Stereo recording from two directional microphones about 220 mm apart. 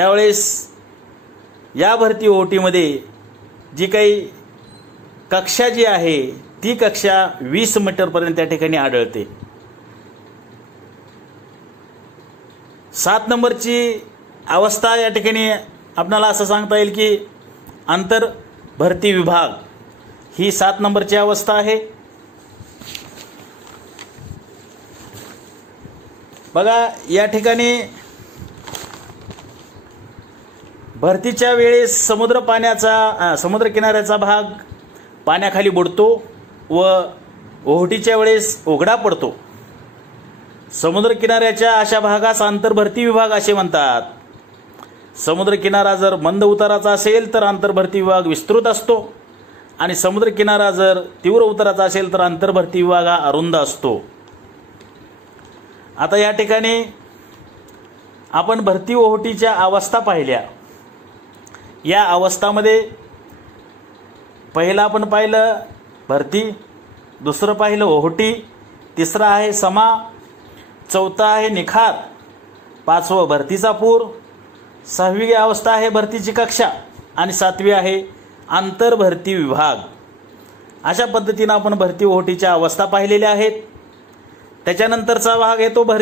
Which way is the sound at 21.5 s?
15° right (ahead or behind).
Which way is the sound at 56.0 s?
10° right (ahead or behind).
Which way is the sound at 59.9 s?
40° right (ahead or behind).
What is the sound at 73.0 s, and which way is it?
A man's voice, 10° right (ahead or behind).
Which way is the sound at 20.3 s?
Centre (ahead or behind).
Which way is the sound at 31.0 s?
10° right (ahead or behind).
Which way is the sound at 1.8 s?
10° right (ahead or behind).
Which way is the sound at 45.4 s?
10° right (ahead or behind).